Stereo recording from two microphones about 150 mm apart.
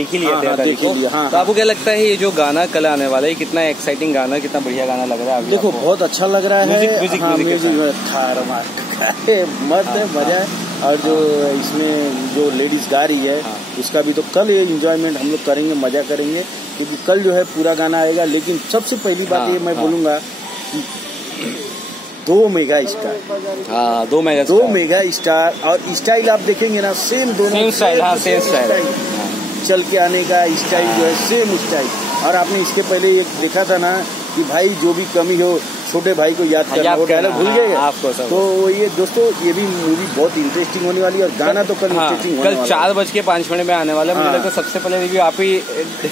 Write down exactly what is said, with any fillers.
देख ही लिया हाँ, हाँ, देख लिया हाँ, तो आपको क्या लगता है ये जो गाना कल आने वाला है कितना एक्साइटिंग गाना, कितना बढ़िया गाना लग रहा है? देखो बहुत अच्छा लग रहा है, म्यूजिक मस्त है, मजा है। और जो इसमें जो लेडीज गा रही है उसका भी तो कल ये इंजॉयमेंट हम लोग करेंगे, मजा करेंगे, क्योंकि कल जो है पूरा गाना आएगा। लेकिन सबसे पहली बात ये मैं बोलूंगा कि दो मेगा स्टार, हाँ दो मेगा दो मेगा स्टार और स्टाइल आप देखेंगे ना सेम, दोनों स्टाइल हाँ सेम स्टाइल चल के आने का स्टाइल जो है सेम स्टाइल। और आपने इसके पहले एक देखा था ना कि भाई जो भी कमी हो छोटे भाई को याद करना, वो डायलॉग भूल गए आपको सब। तो ये दोस्तों ये भी मूवी बहुत इंटरेस्टिंग होने वाली है और गाना तो कल इंटरेस्टिंग होने वाला है। कल चार बज के पाँच मिनट में आने वाला है। मुझे लगता है सबसे पहले रिव्यू आप ही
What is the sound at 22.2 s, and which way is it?
Speech, 25° right (ahead or behind).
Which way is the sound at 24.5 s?
25° right (ahead or behind).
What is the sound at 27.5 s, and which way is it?
Speech, centre (ahead or behind).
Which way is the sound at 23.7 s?
5° left (ahead or behind).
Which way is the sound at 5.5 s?
35° right (ahead or behind).